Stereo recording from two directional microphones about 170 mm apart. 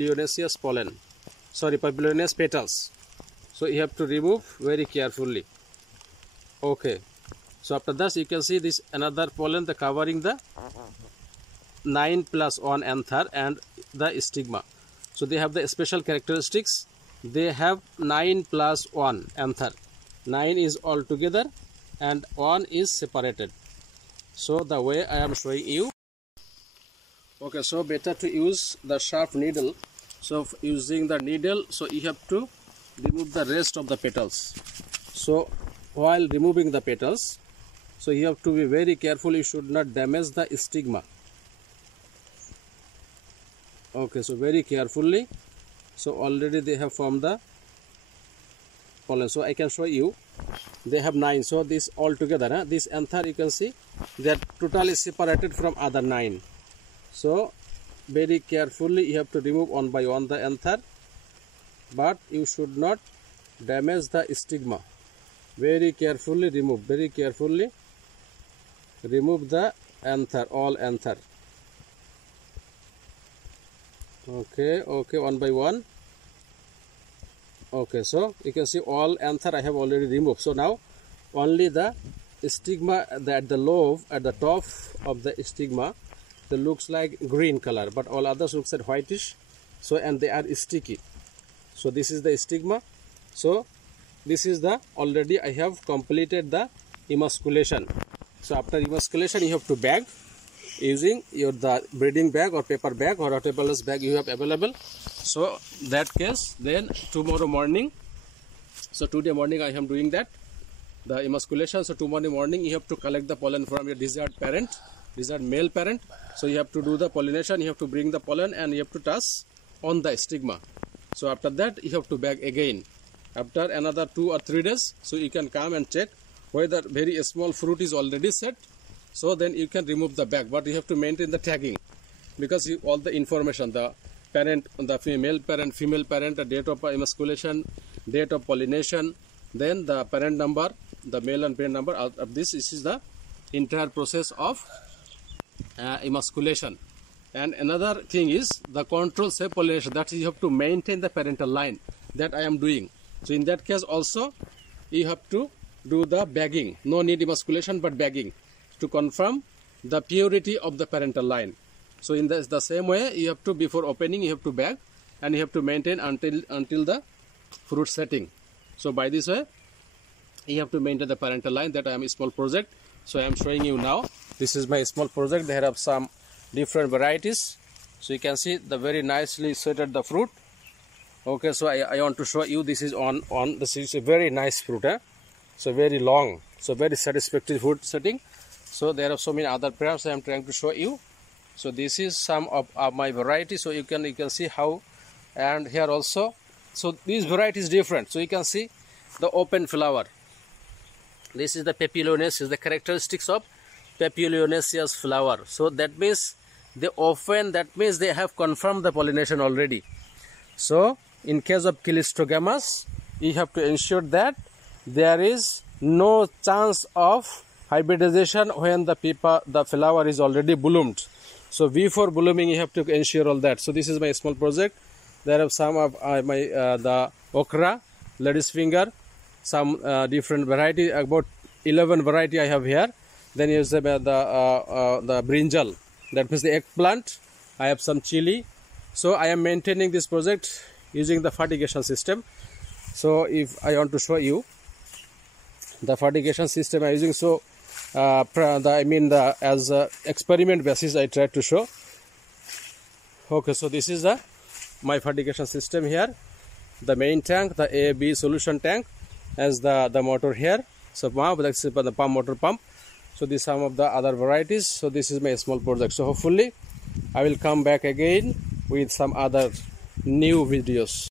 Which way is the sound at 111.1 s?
20° right (ahead or behind).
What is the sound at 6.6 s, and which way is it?
Speech, 5° right (ahead or behind).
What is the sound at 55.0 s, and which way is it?
Speech, 20° right (ahead or behind).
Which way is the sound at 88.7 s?
30° right (ahead or behind).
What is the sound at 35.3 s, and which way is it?
Speech, 30° right (ahead or behind).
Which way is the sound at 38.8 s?
35° right (ahead or behind).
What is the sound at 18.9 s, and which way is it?
Speech, 15° right (ahead or behind).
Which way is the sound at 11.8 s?
10° right (ahead or behind).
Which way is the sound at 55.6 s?
40° right (ahead or behind).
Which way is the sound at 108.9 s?
45° right (ahead or behind).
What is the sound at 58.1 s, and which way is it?
Speech, 35° right (ahead or behind).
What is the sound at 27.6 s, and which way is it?
Speech, 20° right (ahead or behind).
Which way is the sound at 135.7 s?
20° right (ahead or behind).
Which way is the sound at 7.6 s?
15° right (ahead or behind).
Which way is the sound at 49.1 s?
30° right (ahead or behind).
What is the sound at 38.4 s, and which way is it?
Speech, 60° right (ahead or behind).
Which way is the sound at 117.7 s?
30° right (ahead or behind).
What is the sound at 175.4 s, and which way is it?
Speech, centre (ahead or behind).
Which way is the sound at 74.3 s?
35° right (ahead or behind).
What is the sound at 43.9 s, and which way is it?
Speech, 45° right (ahead or behind).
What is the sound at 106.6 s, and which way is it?
Speech, 50° right (ahead or behind).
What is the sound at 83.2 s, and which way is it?
Speech, 20° right (ahead or behind).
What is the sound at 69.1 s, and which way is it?
Speech, 30° right (ahead or behind).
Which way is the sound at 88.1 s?
15° right (ahead or behind).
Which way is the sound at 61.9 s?
45° right (ahead or behind).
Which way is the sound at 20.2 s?
30° right (ahead or behind).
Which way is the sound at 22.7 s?
30° right (ahead or behind).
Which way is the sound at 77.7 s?
35° right (ahead or behind).